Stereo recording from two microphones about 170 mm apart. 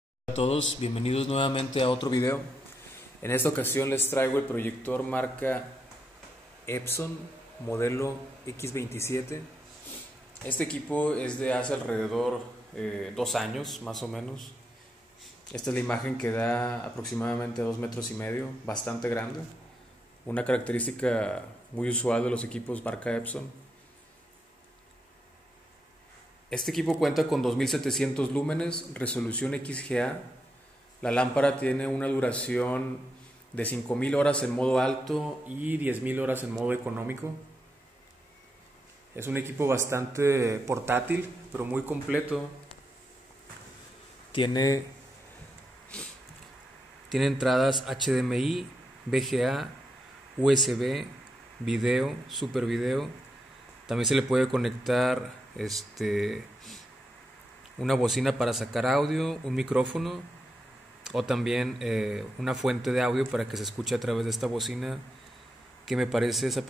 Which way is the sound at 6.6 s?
15° left (ahead or behind).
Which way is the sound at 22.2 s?
5° left (ahead or behind).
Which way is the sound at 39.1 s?
15° right (ahead or behind).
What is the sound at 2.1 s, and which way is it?
Speech, 15° left (ahead or behind).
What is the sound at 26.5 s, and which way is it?
A man's voice, centre (ahead or behind).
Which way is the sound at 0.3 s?
35° left (ahead or behind).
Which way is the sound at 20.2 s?
5° left (ahead or behind).